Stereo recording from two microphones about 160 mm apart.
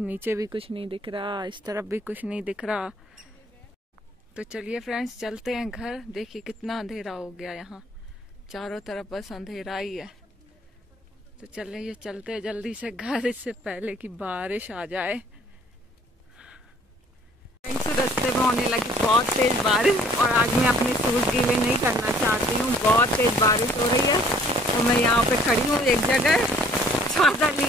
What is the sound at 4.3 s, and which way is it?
Speech, 5° right (ahead or behind).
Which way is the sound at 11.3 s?
5° right (ahead or behind).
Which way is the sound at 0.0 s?
10° right (ahead or behind).